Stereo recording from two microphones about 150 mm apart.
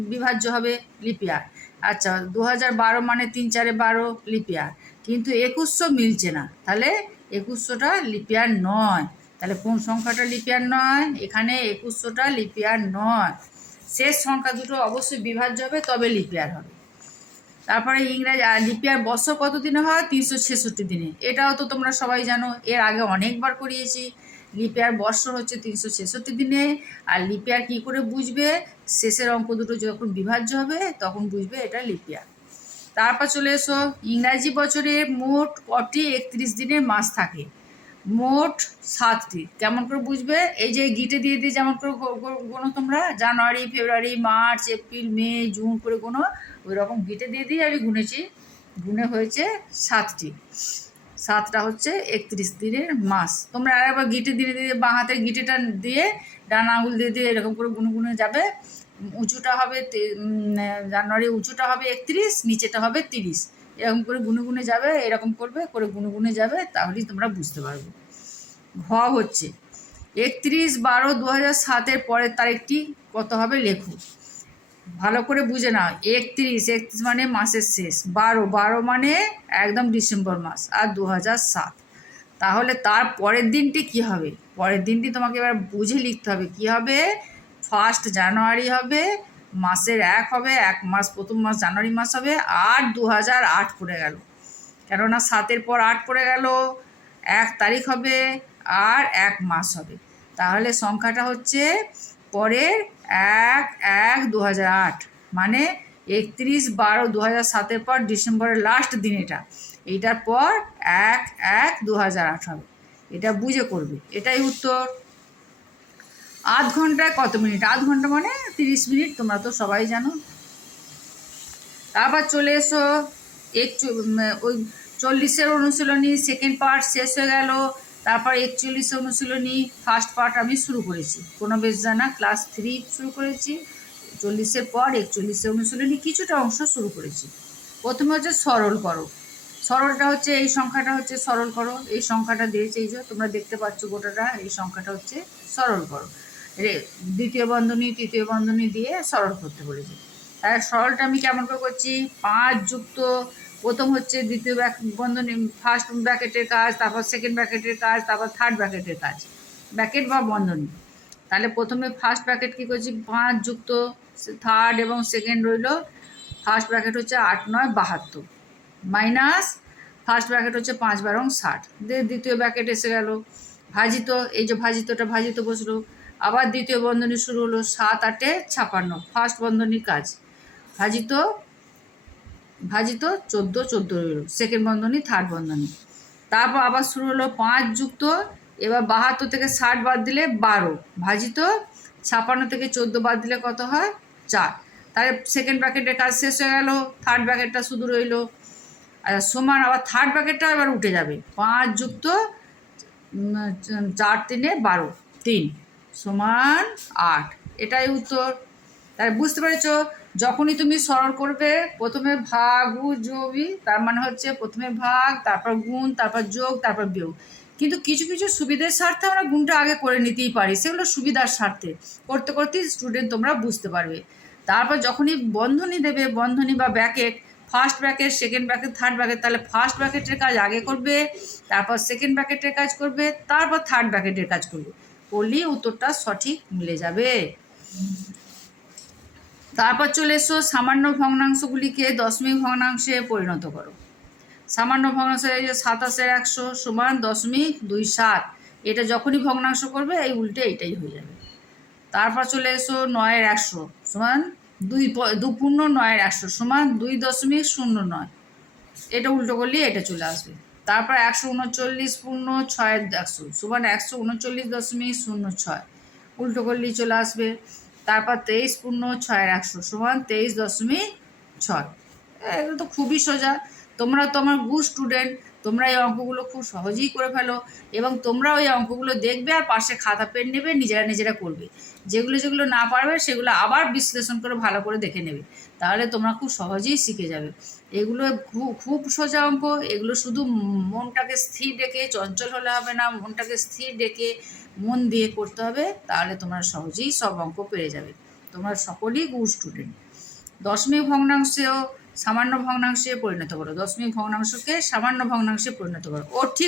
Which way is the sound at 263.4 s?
10° right (ahead or behind).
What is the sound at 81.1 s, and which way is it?
A woman's voice, 10° right (ahead or behind).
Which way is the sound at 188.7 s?
15° right (ahead or behind).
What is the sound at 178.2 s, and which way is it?
Speech, 10° right (ahead or behind).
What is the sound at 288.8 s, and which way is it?
Speech, 15° right (ahead or behind).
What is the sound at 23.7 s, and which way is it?
Speech, 15° right (ahead or behind).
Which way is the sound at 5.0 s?
15° right (ahead or behind).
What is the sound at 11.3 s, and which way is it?
Speech, 15° right (ahead or behind).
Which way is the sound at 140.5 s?
Centre (ahead or behind).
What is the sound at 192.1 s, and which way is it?
A woman's voice, 5° right (ahead or behind).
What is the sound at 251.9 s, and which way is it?
Speech, 10° right (ahead or behind).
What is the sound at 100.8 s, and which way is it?
Speech, 5° left (ahead or behind).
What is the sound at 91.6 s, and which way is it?
Speech, centre (ahead or behind).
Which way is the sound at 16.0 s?
15° right (ahead or behind).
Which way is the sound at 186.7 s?
15° right (ahead or behind).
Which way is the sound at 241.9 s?
5° left (ahead or behind).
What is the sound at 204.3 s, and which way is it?
A woman's voice, 10° right (ahead or behind).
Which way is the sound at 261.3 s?
15° right (ahead or behind).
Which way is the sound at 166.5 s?
15° right (ahead or behind).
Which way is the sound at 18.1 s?
15° right (ahead or behind).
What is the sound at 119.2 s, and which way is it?
Speech, 10° right (ahead or behind).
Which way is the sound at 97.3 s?
10° right (ahead or behind).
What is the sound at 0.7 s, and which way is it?
Speech, 15° right (ahead or behind).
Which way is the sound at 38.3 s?
15° right (ahead or behind).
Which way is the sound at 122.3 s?
10° right (ahead or behind).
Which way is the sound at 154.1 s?
15° right (ahead or behind).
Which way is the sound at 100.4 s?
10° right (ahead or behind).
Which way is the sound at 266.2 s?
10° right (ahead or behind).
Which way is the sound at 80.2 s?
Centre (ahead or behind).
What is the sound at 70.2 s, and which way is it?
A woman's voice, 15° right (ahead or behind).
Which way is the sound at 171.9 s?
15° right (ahead or behind).